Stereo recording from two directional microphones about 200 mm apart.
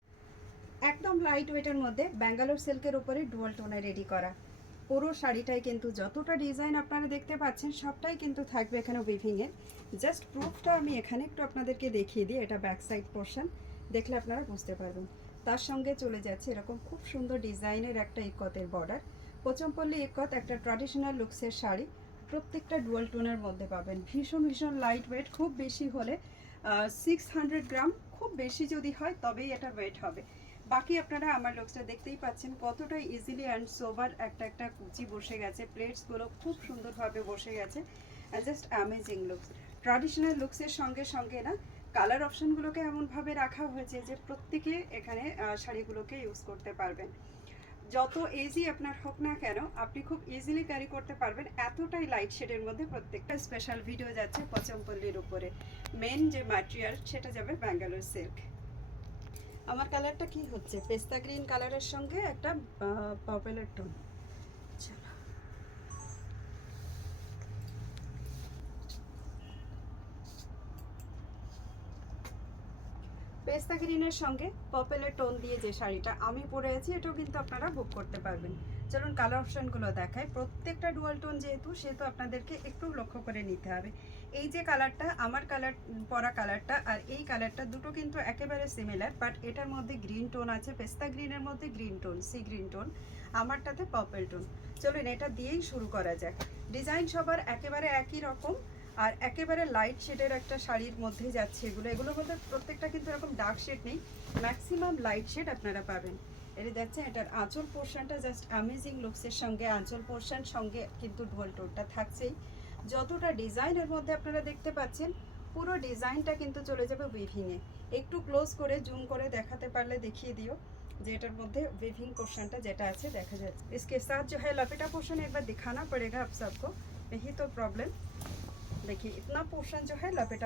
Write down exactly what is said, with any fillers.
একদম লাইট ওয়েটের মধ্যে ব্যাঙ্গালোর সিল্কের উপরে ডুয়াল টোনে রেডি করা পুরো শাড়িটাই কিন্তু যতটা ডিজাইন আপনারা দেখতে পাচ্ছেন সবটাই কিন্তু থাকবে এখানে উইভিংয়ের। জাস্ট প্রুফটা আমি এখানে একটু আপনাদেরকে দেখিয়ে দিই, এটা ব্যাক সাইড পোর্শন, দেখলে আপনারা বুঝতে পারবেন। তার সঙ্গে চলে যাচ্ছে এরকম খুব সুন্দর ডিজাইনের একটা ইকতের বর্ডার, পোচমপল্লী ইকত, একটা ট্র্যাডিশনাল লুকসের শাড়ি, প্রত্যেকটা ডুয়াল টোনের মধ্যে পাবেন। ভীষণ ভীষণ লাইট ওয়েট, খুব বেশি হলে সিক্স হান্ড্রেড গ্রাম, খুব বেশি যদি হয় তবেই এটা ওয়েট হবে। বাকি আপনারা আমার লুকসটা দেখতেই পাচ্ছেন কতটা ইজিলি অ্যান্ড সোবার একটা একটা কুচি বসে গেছে, প্লেটসগুলো খুব সুন্দরভাবে বসে গেছে, জাস্ট অ্যামেজিং লুকস। ট্র্যাডিশনাল লুকসের সঙ্গে সঙ্গে না কালার অপশানগুলোকে এমনভাবে রাখা হয়েছে যে প্রত্যেকে এখানে শাড়িগুলোকে ইউজ করতে পারবেন। যত এজি আপনার হোক না কেন আপনি খুব ইজিলি ক্যারি করতে পারবেন, এতটাই লাইট শেডের মধ্যে। প্রত্যেকটা স্পেশাল ভিডিও যাচ্ছে পোচমপল্লীর উপরে, মেন যে ম্যাটেরিয়াল সেটা যাবে ব্যাঙ্গালোর সিল্ক। আমার কালারটা কি হচ্ছে, পেস্তা গ্রিন কালারের সঙ্গে একটা পার্পলের টোন। চলো পেস্তা গ্রিনের সঙ্গে পার্পলের টোন দিয়ে যে শাড়িটা আমি পরে আছি এটাও কিন্তু আপনারা বুক করতে পারবেন। চলুন কালার অপশানগুলো দেখায়। প্রত্যেকটা ডুয়াল টোন যেহেতু সেহেতু আপনাদেরকে একটু লক্ষ্য করে নিতে হবে। এই যে কালারটা, আমার কালার পরা কালারটা আর এই কালারটা দুটো কিন্তু একেবারে সিমিলার, বাট এটার মধ্যে গ্রিন টোন আছে, পেস্তা গ্রিনের মধ্যে green tone, sea green tone, আমারটাতে purple tone. চলুন এটা দিয়েই শুরু করা যাক। ডিজাইন সবার একেবারে একই রকম আর একেবারে লাইট শেডের একটা শাড়ির মধ্যে যাচ্ছে এগুলো। এগুলোর মধ্যে প্রত্যেকটা কিন্তু এরকম ডার্ক শেড নেই, ম্যাক্সিমাম লাইট শেড আপনারা পাবেন। এটা যাচ্ছে এটার আঁচল পোর্শনটা জাস্ট অ্যামেজিং লুকসের সঙ্গে আঁচল পোর্শন, সঙ্গে কিন্তু ডুয়াল টোনটা থাকছেই। যতটা ডিজাইনের মধ্যে আপনারা দেখতে পাচ্ছেন পুরো ডিজাইনটা কিন্তু চলে যাবে উইভিংয়ে। একটু ক্লোজ করে জুম করে দেখাতে পারলে দেখিয়ে দিও যে এটার মধ্যে উইভিং পোর্শনটা যেটা আছে দেখা যাচ্ছে। इसके साथ जो है लपेटा पोर्शन एक बार दिखाना पड़ेगा आप सबको, यही तो प्रॉब्लम। देखिए इतना पोर्शन जो है लपेटा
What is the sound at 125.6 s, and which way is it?
Speech, 5° left (ahead or behind).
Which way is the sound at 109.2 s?
30° left (ahead or behind).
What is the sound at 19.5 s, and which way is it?
A woman's voice, 25° left (ahead or behind).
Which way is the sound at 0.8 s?
25° left (ahead or behind).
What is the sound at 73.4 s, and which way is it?
A woman's voice, 25° left (ahead or behind).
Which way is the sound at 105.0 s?
10° left (ahead or behind).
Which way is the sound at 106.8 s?
25° left (ahead or behind).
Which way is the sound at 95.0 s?
10° left (ahead or behind).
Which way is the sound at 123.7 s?
5° left (ahead or behind).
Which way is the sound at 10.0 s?
35° left (ahead or behind).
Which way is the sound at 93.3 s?
15° left (ahead or behind).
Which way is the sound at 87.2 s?
10° left (ahead or behind).